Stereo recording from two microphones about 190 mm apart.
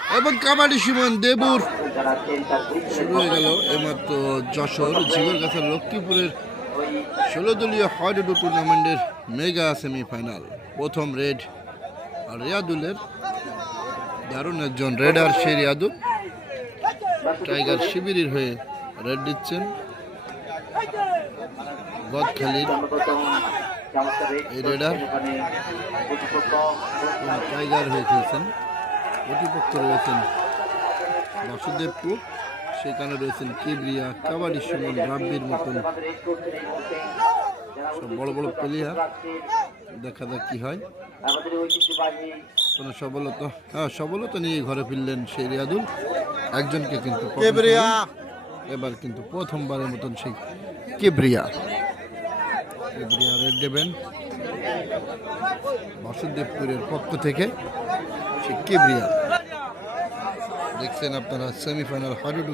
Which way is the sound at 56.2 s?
Centre (ahead or behind).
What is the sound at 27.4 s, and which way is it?
Speech, centre (ahead or behind).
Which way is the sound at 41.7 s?
25° left (ahead or behind).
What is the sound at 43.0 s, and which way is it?
A man's voice, centre (ahead or behind).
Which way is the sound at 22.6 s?
25° left (ahead or behind).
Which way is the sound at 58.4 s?
Centre (ahead or behind).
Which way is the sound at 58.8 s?
Centre (ahead or behind).